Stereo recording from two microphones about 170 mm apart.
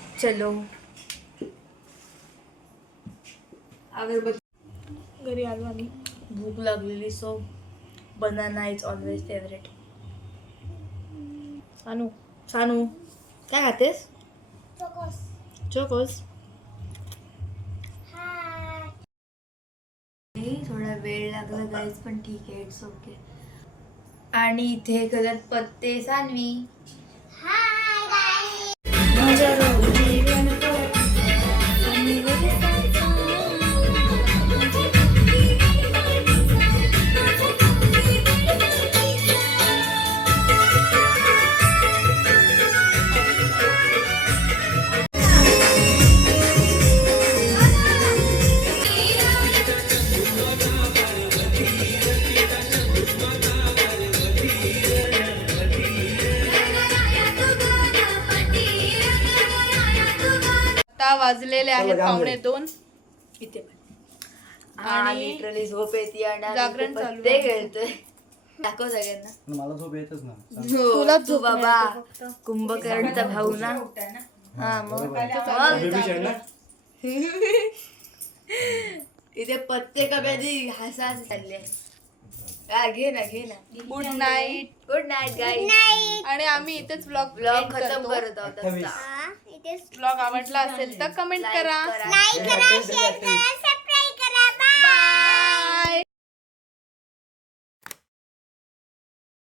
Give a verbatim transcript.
चलो अगरबत्ती घरी आलो आणि भूक लागलेली, so banana is always favourite. Sanu Sanu काय खातेस? चोकोस. चोकोस. थोडा वेळ लागला गाईज, पण ठीक आहे, इट्स ओके. आणि इथे करत पत्ते सानवी. वाजलेले आहेत पावणे दोन इथे पण, आणि लिटरली झोप येते आणि जागरण चालू ते खेळतोय. दाखव सगळ्यांना. मला झोप येतच ना. तुला तू बाबा कुंभकर्णचा भाऊ ना. हा मग इथे पत्ते कधी हसा हस चालले. घे ना घे ना. Good night. Good night guys. आणि आम्ही इथेच ब्लॉग ब्लॉग खतम करत आहोत. ब्लॉग आवडला असेल तर कमेंट करा, लाईक करा, शेअर करा, सबस्क्राइब करा. बाय.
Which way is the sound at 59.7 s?
30° right (ahead or behind).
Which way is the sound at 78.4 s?
90° left.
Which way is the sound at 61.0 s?
Centre (ahead or behind).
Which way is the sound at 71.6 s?
15° left (ahead or behind).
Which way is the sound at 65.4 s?
30° left (ahead or behind).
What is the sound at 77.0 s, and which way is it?
Speech, 50° left (ahead or behind).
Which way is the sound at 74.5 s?
30° left (ahead or behind).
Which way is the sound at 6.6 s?
25° left (ahead or behind).